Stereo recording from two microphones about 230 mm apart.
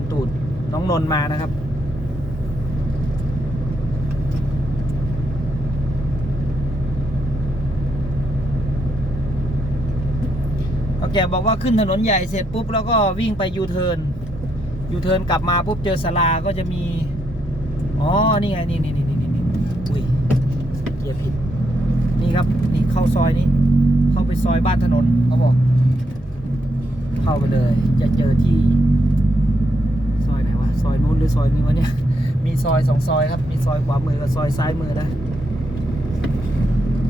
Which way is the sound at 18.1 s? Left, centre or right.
Left.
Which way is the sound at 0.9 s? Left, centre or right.
Centre.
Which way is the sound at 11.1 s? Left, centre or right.
Left.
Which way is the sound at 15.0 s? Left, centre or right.
Centre.